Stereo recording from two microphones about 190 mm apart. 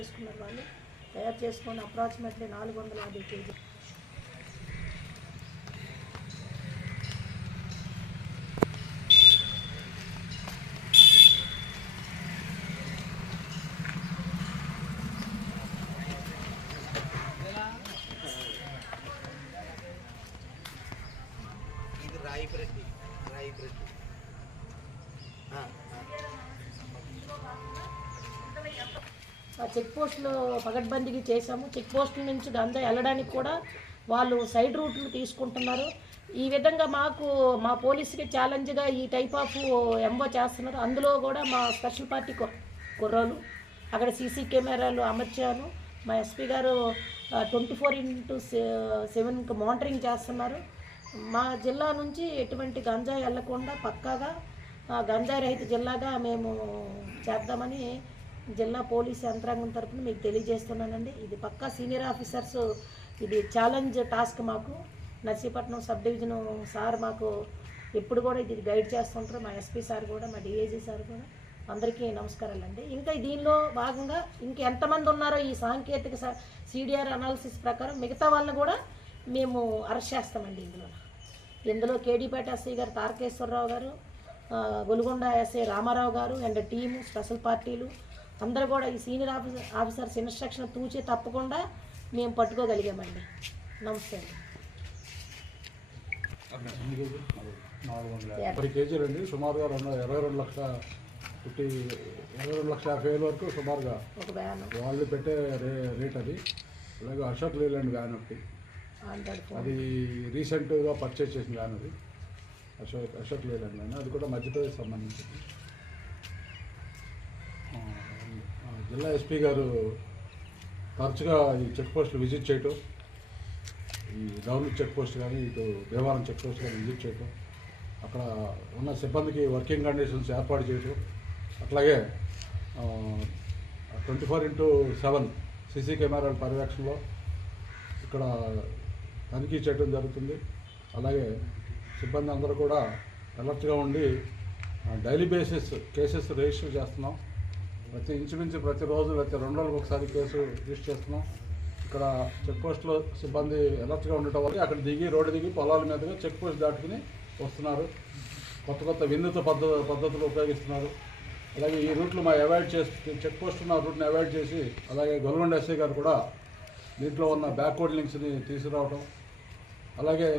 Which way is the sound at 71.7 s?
5° left (ahead or behind).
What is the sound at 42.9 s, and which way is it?
A woman's voice, centre (ahead or behind).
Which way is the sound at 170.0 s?
25° right (ahead or behind).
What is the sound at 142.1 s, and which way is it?
A man's voice, 25° right (ahead or behind).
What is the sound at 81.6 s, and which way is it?
Speech, centre (ahead or behind).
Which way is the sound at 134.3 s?
25° right (ahead or behind).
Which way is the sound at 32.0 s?
Centre (ahead or behind).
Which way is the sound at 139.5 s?
25° right (ahead or behind).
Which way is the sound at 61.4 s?
Centre (ahead or behind).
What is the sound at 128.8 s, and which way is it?
A man's voice, 25° right (ahead or behind).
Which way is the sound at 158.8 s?
30° right (ahead or behind).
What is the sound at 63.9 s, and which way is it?
Speech, centre (ahead or behind).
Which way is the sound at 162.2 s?
30° right (ahead or behind).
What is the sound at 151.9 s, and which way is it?
Speech, 10° right (ahead or behind).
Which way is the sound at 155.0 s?
20° right (ahead or behind).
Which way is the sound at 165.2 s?
25° right (ahead or behind).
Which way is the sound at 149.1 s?
10° right (ahead or behind).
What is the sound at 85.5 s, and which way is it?
A woman's voice, centre (ahead or behind).